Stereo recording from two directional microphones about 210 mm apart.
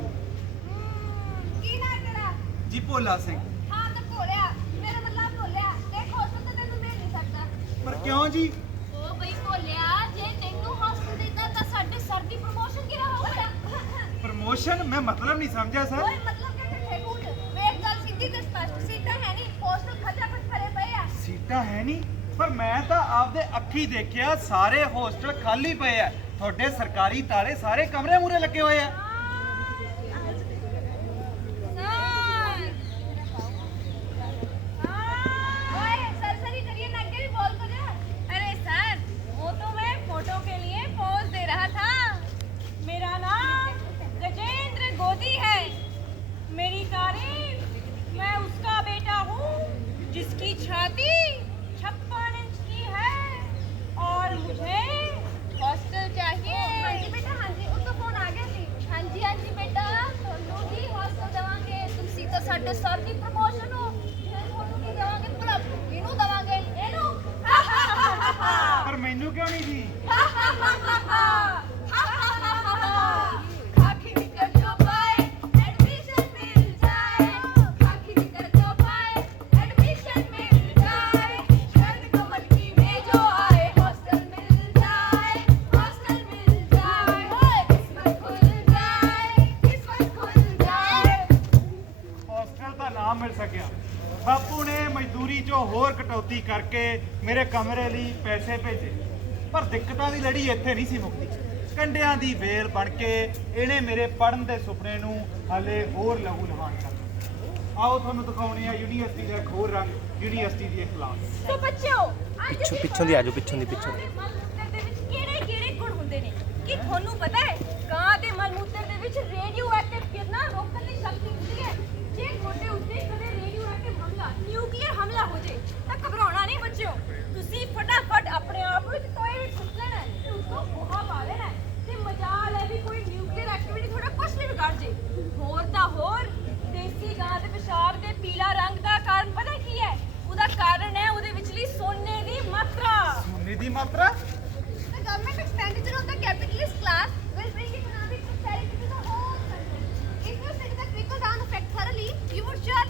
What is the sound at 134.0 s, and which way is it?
Chatter, 10° right (ahead or behind).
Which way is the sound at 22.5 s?
Centre (ahead or behind).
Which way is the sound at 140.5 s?
5° right (ahead or behind).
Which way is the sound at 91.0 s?
15° left (ahead or behind).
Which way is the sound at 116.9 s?
5° right (ahead or behind).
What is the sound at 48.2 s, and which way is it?
Vehicle, centre (ahead or behind).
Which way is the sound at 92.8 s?
Centre (ahead or behind).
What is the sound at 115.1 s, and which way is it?
Children playing, 10° right (ahead or behind).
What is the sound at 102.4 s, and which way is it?
Speech, 10° right (ahead or behind).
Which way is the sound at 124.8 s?
15° right (ahead or behind).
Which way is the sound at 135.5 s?
5° right (ahead or behind).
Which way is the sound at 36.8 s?
Centre (ahead or behind).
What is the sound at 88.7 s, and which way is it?
Music, centre (ahead or behind).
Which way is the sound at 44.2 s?
5° left (ahead or behind).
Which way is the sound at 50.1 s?
Centre (ahead or behind).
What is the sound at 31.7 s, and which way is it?
Baby cry, 5° right (ahead or behind).